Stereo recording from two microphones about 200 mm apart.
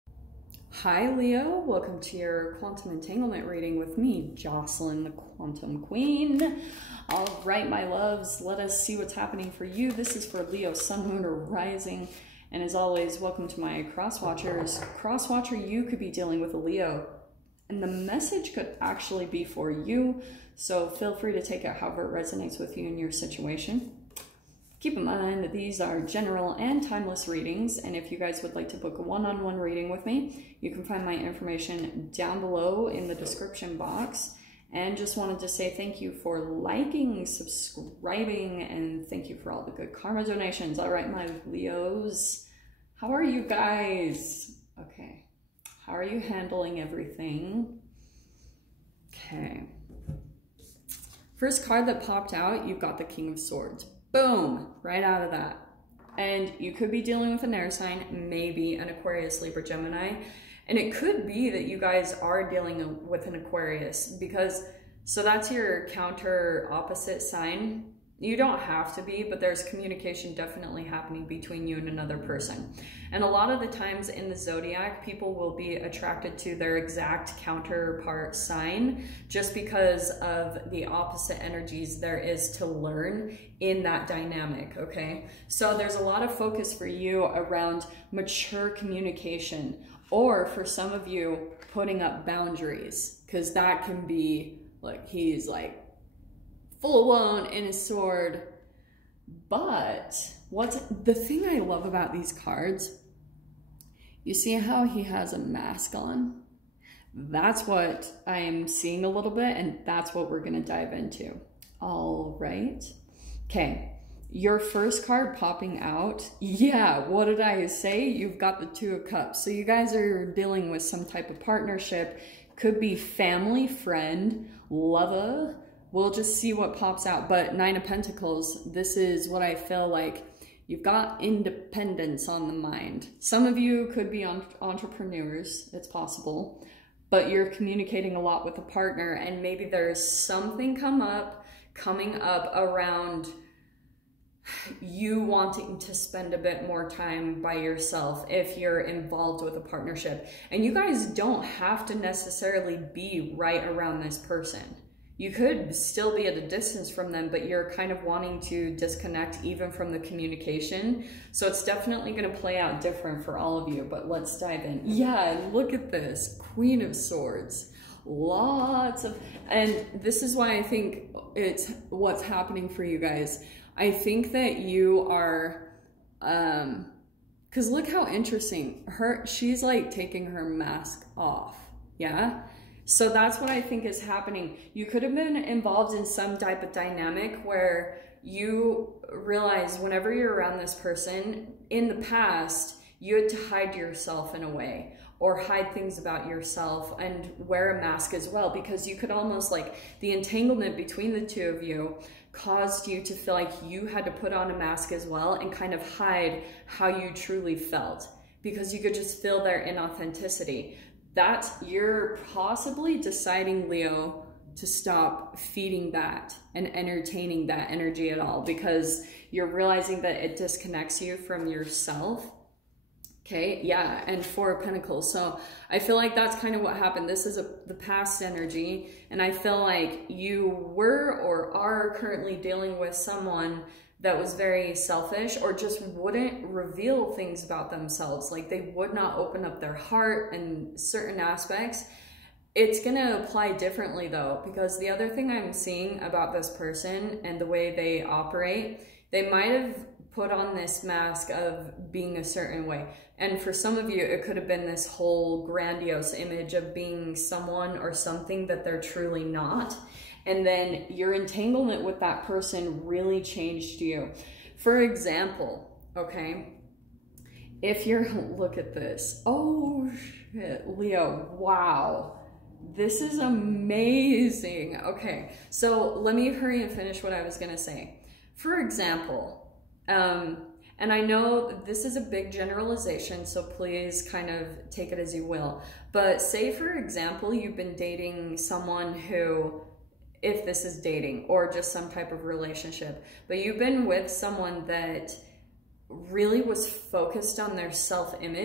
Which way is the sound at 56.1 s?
40° right (ahead or behind).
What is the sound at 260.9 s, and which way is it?
A woman's voice, 35° right (ahead or behind).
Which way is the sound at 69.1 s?
50° right (ahead or behind).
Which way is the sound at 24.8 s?
40° right (ahead or behind).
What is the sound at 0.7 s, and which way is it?
Speech, 50° right (ahead or behind).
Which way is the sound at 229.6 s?
55° right (ahead or behind).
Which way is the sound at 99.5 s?
35° right (ahead or behind).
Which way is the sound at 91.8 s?
45° right (ahead or behind).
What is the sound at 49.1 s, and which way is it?
Speech, 50° right (ahead or behind).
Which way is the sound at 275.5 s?
50° right (ahead or behind).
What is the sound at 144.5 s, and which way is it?
A woman's voice, 55° right (ahead or behind).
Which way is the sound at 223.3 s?
55° right (ahead or behind).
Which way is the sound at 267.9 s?
45° right (ahead or behind).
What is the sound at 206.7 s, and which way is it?
A woman's voice, 50° right (ahead or behind).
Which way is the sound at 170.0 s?
55° right (ahead or behind).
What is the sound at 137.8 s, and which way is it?
A woman's voice, 45° right (ahead or behind).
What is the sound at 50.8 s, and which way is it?
A woman's voice, 55° right (ahead or behind).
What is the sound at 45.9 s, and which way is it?
Speech, 40° right (ahead or behind).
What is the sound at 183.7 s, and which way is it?
A woman's voice, 45° right (ahead or behind).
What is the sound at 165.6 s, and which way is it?
A woman's voice, 55° right (ahead or behind).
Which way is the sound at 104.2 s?
45° right (ahead or behind).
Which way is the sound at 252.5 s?
55° right (ahead or behind).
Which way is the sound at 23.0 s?
35° right (ahead or behind).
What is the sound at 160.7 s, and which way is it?
A woman's voice, 55° right (ahead or behind).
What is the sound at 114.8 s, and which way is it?
A woman's voice, 40° right (ahead or behind).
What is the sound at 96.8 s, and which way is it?
A woman's voice, 50° right (ahead or behind).